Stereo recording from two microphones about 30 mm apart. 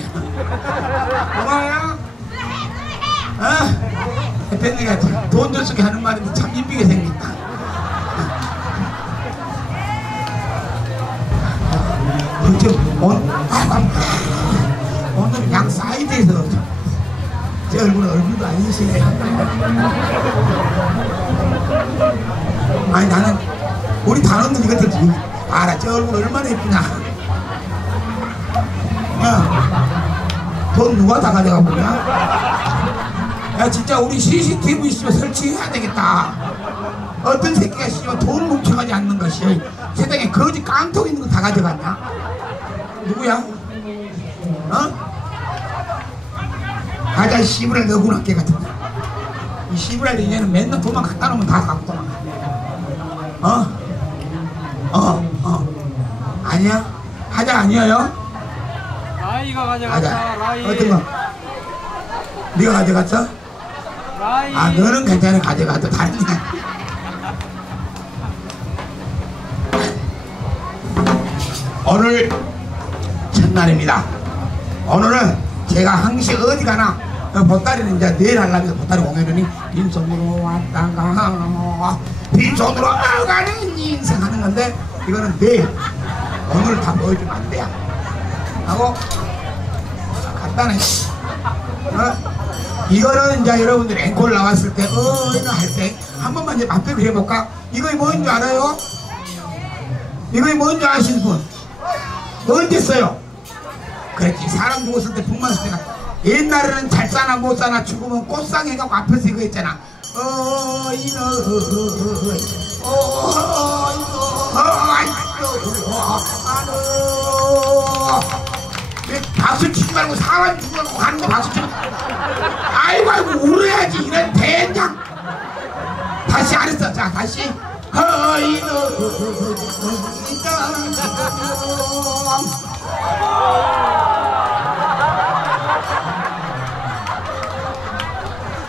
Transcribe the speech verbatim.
고마워요. 아, 밴드가 돈 줬으니 하는 말인데 참 이쁘게 생겼다. 오늘 양 사이드에서 제 얼굴은 얼굴도 아니시네. 아니 나는 우리 단원들 이것들 알아. 제 얼굴 얼마나 예쁘냐. 야, 돈 누가 다 가져가 보냐? 야 진짜 우리 씨씨티비 있으면 설치해야 되겠다. 어떤 새끼가 씨발 돈 뭉쳐가지 않는 것이 세상에 거지 깡통 있는 거 다 가져갔냐? 누구야? 어? 가자 씨부랄 너구나 걔 같은 거. 이 씨부랄 얘는 맨날 돈만 갖다 놓으면 다 갖고 도망가. 어? 어? 어? 아니야? 하자 아니에요? 라이가 가져갔다. 라이. 어떤 거? 네가 가져갔어? 라이. 아 너는 괜찮아. 가져가도 다르냐. 오늘 첫날입니다. 오늘은 제가 항시 어디 가나 보따리는 이제 내일 하려면 보따리 공연이니 빈손으로 왔다가 빈손으로 가는 인생 하는 건데 이거는 내일 오늘 다 보여주면 안 돼요. 하고 간단해. 어? 이거는 이제 여러분들 앵콜 나왔을 때 어이는 할 때 한 번만 이제 맛배기 해볼까? 이거 뭔지 알아요? 이거 뭔지 아시는 분? 언제 써요? 그랬지. 사람 죽었을 때 북만 쓸 때가 옛날에는 잘 사나 못 사나 죽으면 꽃상 해갖고 앞에서 이거 했잖아. 어이너 어이너 박수 치지 말고 사람 죽어갖고 가는 거 박수 치고 아이고 아이고 울어야지. 이런 대장. 다시 안 했어. 자 다시 어이너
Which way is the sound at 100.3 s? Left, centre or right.
Centre.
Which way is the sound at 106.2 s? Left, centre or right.
Centre.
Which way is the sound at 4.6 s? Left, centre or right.
Centre.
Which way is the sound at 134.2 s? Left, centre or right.
Right.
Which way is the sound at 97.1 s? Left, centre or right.
Centre.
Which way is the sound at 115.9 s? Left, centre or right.
Centre.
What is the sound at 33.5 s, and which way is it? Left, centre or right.
A woman's voice, centre.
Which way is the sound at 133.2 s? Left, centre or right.
Centre.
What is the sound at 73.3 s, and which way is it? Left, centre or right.
A man's voice, centre.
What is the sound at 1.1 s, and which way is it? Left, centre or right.
Speech, centre.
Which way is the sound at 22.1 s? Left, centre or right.
Centre.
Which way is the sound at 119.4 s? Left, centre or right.
Centre.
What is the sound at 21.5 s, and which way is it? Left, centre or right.
Vehicle, right.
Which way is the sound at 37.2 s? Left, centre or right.
Centre.